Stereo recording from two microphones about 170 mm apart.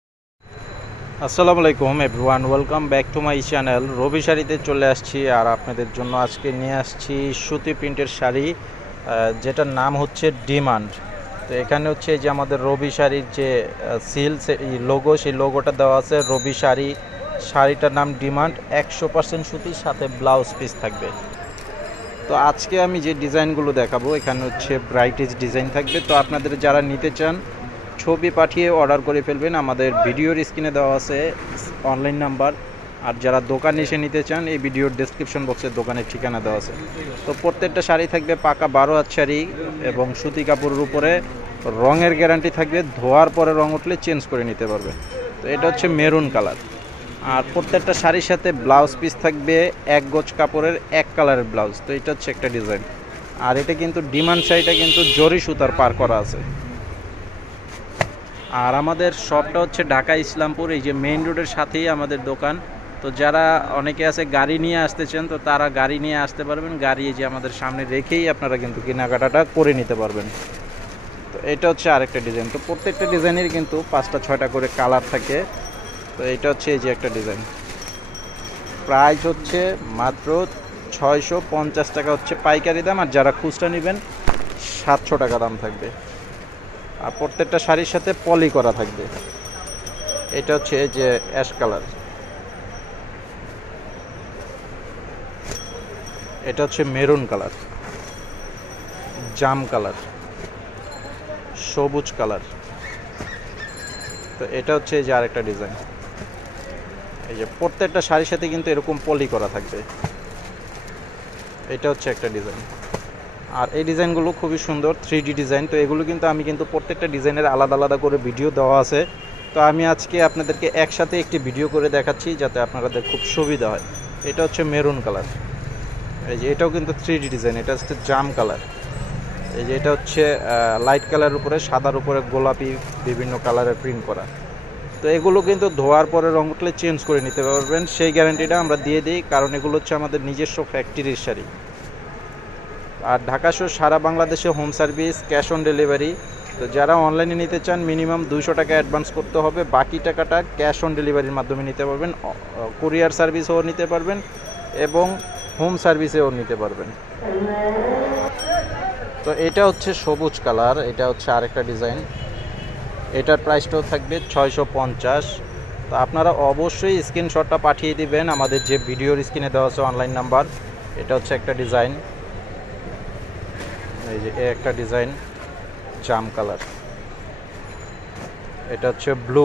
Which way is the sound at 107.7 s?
5° right (ahead or behind).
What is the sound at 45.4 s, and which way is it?
Speech, 5° right (ahead or behind).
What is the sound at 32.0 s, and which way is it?
Speech, 50° left (ahead or behind).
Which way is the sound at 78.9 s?
20° right (ahead or behind).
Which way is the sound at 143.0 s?
Centre (ahead or behind).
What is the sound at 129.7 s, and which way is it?
A man's voice, 10° right (ahead or behind).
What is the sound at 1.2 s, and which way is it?
Speech, 5° left (ahead or behind).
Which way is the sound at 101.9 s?
Centre (ahead or behind).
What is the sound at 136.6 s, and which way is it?
Speech, 5° right (ahead or behind).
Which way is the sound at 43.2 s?
5° left (ahead or behind).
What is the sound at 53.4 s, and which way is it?
Speech, 15° right (ahead or behind).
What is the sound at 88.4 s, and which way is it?
Speech, 20° right (ahead or behind).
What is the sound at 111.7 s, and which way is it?
Speech, 5° right (ahead or behind).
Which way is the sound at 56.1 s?
10° right (ahead or behind).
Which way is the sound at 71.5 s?
5° right (ahead or behind).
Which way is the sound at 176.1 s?
5° right (ahead or behind).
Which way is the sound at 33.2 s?
5° left (ahead or behind).